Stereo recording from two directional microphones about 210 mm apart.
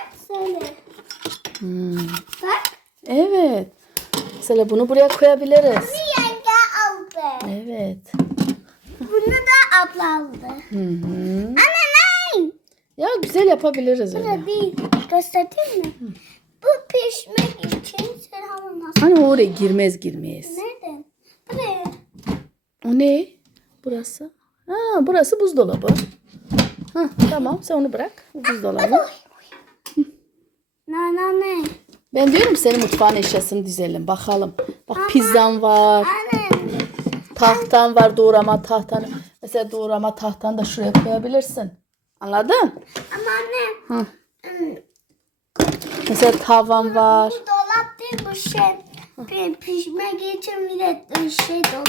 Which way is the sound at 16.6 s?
15° right (ahead or behind).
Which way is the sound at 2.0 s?
40° right (ahead or behind).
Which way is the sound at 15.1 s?
40° left (ahead or behind).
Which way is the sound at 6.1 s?
15° left (ahead or behind).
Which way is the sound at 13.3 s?
Centre (ahead or behind).